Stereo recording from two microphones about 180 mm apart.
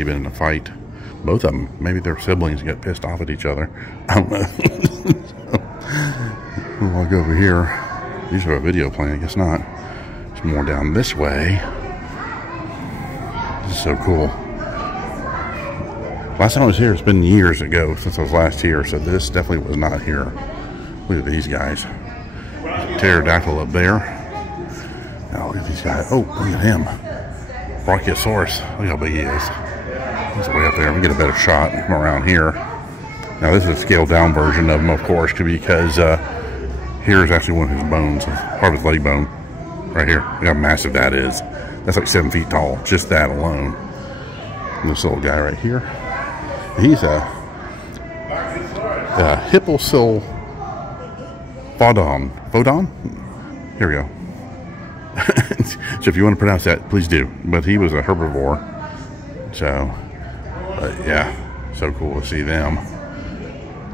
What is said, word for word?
been in a fight. Both of them. Maybe they're siblings and got pissed off at each other. I don't know. So, I'll go over here. These are a video playing. I guess not. It's more down this way. This is so cool. Last time I was here, it's been years ago since I was last here, so this definitely was not here. Look at these guys. Pterodactyl up there. Now look at these guys. Oh, look at him. Brachiosaurus. Look how big he is. He's way up there. We get a better shot from around here. Now this is a scaled down version of him, of course, because uh, here's actually one of his bones, part of his leg bone, right here. Look how massive that is. That's like seven feet tall, just that alone. And this little guy right here. He's a, a Hipposilphodon. Phodon? Here we go. So if you want to pronounce that, please do. But he was a herbivore. So, uh, yeah, so cool to see them.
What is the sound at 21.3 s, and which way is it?
A man's voice, 15° left (ahead or behind).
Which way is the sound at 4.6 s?
30° left (ahead or behind).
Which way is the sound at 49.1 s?
25° left (ahead or behind).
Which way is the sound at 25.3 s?
20° left (ahead or behind).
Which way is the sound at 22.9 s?
5° left (ahead or behind).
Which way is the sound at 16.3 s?
25° left (ahead or behind).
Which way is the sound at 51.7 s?
15° left (ahead or behind).